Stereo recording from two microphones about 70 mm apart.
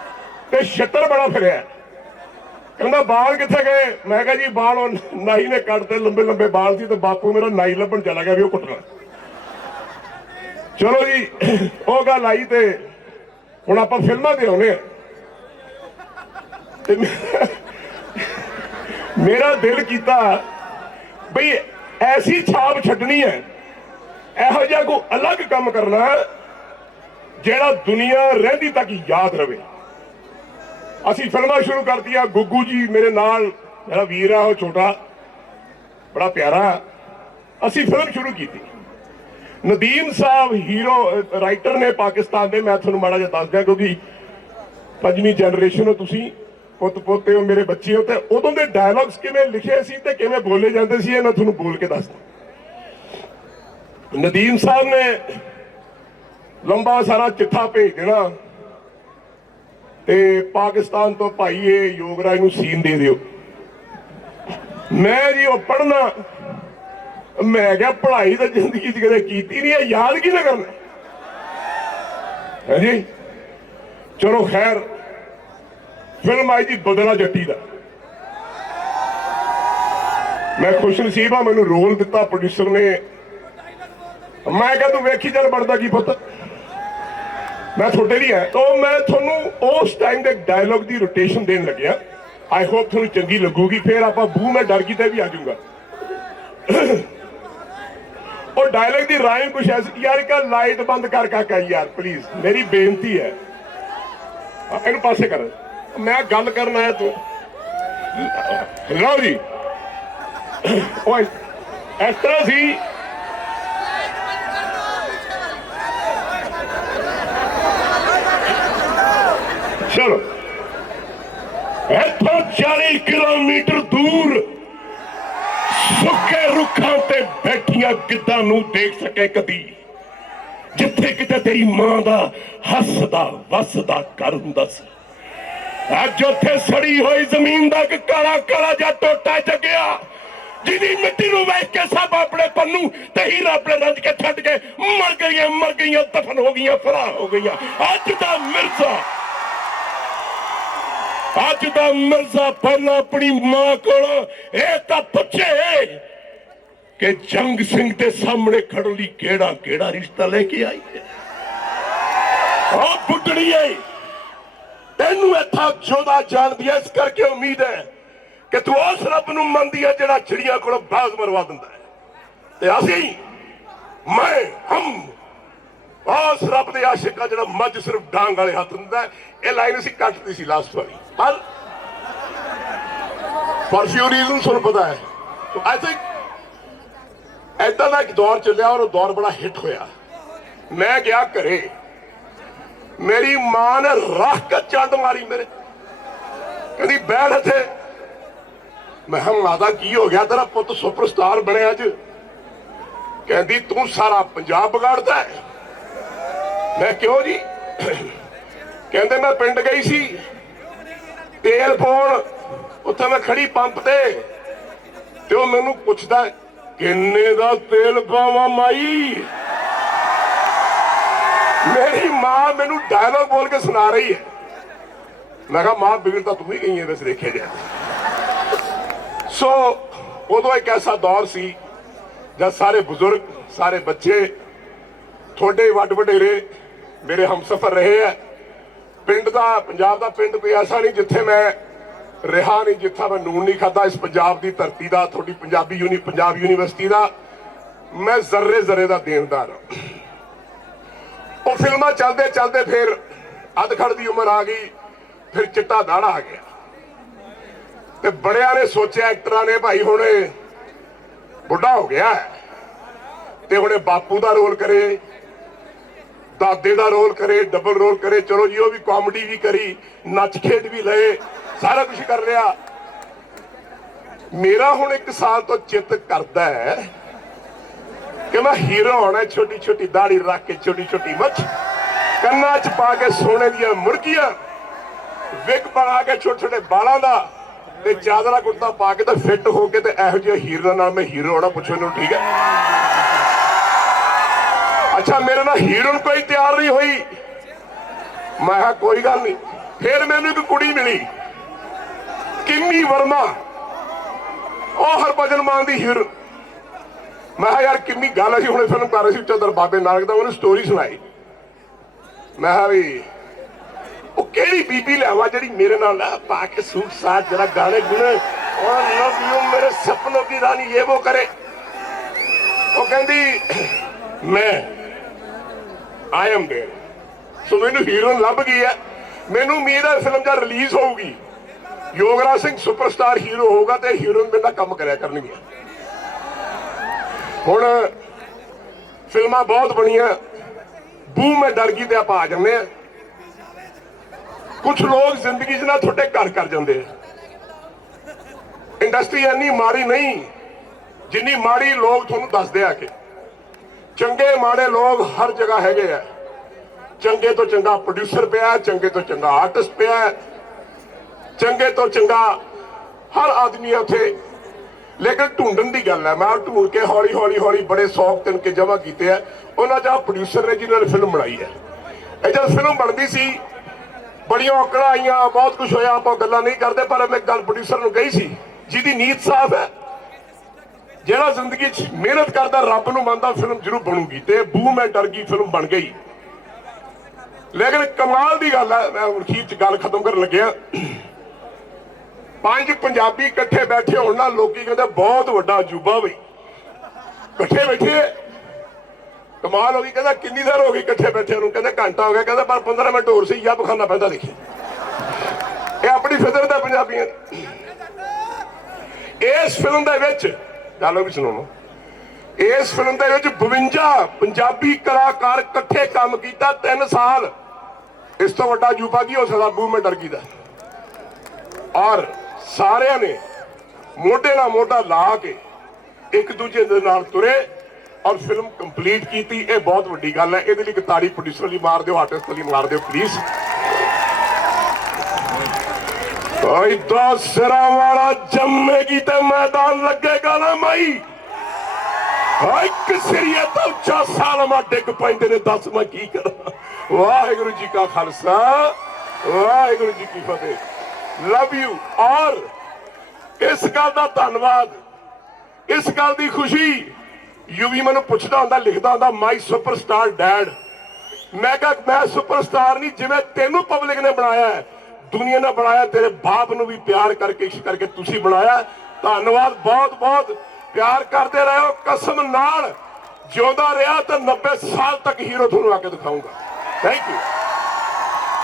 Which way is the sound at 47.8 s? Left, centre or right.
Left.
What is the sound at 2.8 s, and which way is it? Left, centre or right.
A man's voice, left.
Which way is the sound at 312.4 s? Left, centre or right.
Centre.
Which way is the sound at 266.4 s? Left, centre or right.
Centre.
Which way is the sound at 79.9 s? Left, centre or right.
Centre.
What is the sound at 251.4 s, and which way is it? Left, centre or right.
A man's voice, centre.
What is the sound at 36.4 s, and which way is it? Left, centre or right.
A man's voice, left.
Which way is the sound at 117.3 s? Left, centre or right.
Left.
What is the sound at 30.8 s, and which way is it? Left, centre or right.
A man's voice, left.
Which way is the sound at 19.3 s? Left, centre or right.
Left.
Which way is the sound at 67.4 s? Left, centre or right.
Left.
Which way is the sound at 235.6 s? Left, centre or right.
Left.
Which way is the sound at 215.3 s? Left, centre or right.
Centre.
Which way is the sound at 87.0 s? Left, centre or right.
Centre.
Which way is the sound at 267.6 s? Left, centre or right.
Centre.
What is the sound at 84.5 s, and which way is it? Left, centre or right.
A man's voice, left.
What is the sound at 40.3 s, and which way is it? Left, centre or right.
A man's voice, left.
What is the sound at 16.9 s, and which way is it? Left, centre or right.
Chuckle, left.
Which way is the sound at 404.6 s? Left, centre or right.
Right.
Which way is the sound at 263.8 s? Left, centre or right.
Centre.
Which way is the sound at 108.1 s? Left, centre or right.
Centre.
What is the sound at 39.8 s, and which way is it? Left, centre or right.
Speech, left.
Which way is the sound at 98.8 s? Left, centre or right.
Left.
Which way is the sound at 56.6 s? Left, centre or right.
Left.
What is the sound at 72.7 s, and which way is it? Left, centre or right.
A man's voice, left.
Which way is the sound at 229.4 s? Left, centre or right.
Left.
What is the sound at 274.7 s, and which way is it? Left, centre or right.
A man's voice, centre.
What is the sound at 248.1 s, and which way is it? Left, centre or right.
A man's voice, left.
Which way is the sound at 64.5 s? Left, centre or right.
Left.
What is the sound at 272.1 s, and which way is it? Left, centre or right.
A man's voice, centre.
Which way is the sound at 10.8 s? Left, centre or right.
Left.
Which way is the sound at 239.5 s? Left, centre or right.
Left.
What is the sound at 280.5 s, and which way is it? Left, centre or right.
A man's voice, left.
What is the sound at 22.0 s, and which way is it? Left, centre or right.
A man's voice, left.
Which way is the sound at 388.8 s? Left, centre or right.
Centre.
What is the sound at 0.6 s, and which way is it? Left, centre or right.
A man's voice, left.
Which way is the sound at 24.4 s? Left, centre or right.
Left.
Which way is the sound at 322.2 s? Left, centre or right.
Right.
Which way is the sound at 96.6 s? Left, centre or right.
Left.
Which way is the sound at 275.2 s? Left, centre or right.
Centre.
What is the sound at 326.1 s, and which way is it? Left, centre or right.
A man's voice, centre.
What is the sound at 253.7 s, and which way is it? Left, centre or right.
A man's voice, centre.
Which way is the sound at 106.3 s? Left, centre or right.
Centre.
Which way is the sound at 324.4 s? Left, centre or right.
Left.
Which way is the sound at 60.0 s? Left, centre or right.
Left.